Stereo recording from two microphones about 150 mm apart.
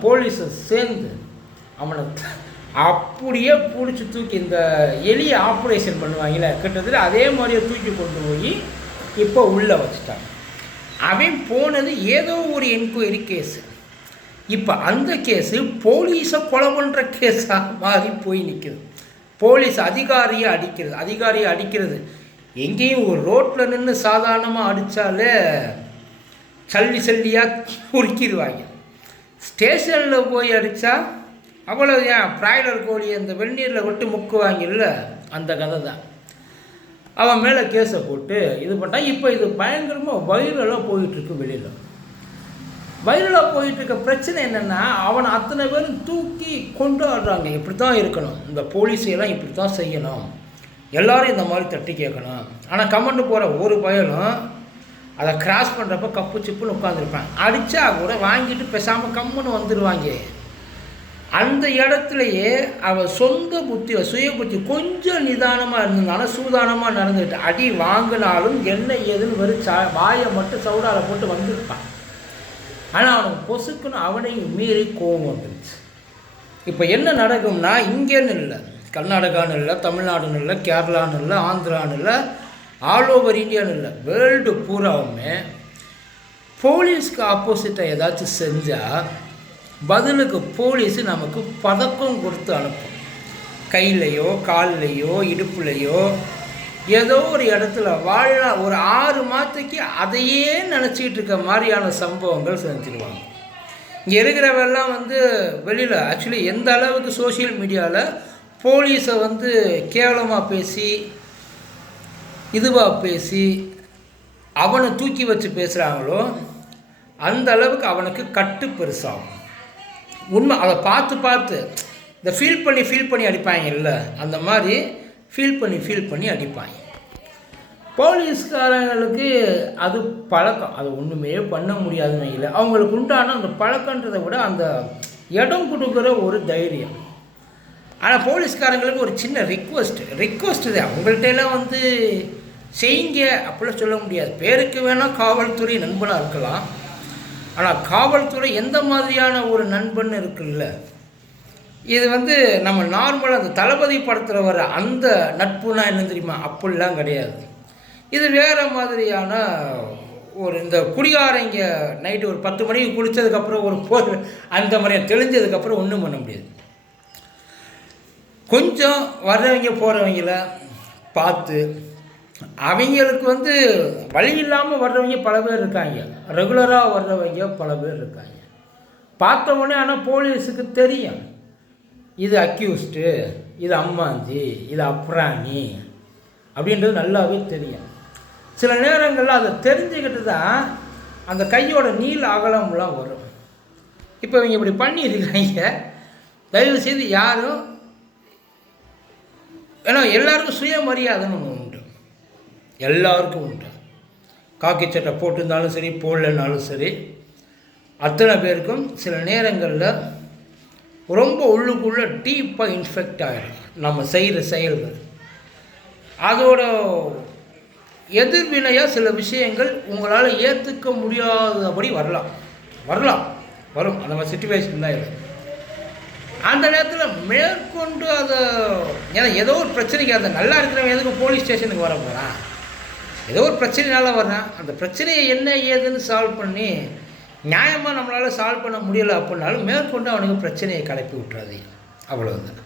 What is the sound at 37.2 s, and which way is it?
A man's voice, 25° left (ahead or behind).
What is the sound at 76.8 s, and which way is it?
A man's voice, 10° left (ahead or behind).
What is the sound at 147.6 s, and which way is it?
A man's voice, 10° left (ahead or behind).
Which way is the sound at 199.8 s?
15° left (ahead or behind).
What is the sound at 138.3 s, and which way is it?
A man's voice, 20° left (ahead or behind).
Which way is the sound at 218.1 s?
20° left (ahead or behind).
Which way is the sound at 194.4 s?
25° left (ahead or behind).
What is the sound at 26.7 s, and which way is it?
A man's voice, 15° left (ahead or behind).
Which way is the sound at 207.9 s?
15° left (ahead or behind).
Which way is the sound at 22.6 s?
10° left (ahead or behind).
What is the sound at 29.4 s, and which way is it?
A man's voice, 15° left (ahead or behind).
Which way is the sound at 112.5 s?
15° left (ahead or behind).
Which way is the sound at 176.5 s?
10° left (ahead or behind).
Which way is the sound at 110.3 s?
20° left (ahead or behind).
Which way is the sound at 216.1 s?
15° left (ahead or behind).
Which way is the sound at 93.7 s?
15° left (ahead or behind).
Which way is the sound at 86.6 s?
15° left (ahead or behind).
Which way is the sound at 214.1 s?
15° left (ahead or behind).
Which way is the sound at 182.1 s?
10° left (ahead or behind).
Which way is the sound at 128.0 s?
10° left (ahead or behind).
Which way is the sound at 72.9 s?
15° left (ahead or behind).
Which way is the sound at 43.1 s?
15° left (ahead or behind).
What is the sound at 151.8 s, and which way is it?
A man's voice, 10° left (ahead or behind).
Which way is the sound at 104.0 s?
10° left (ahead or behind).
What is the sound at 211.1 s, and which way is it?
A man's voice, 20° left (ahead or behind).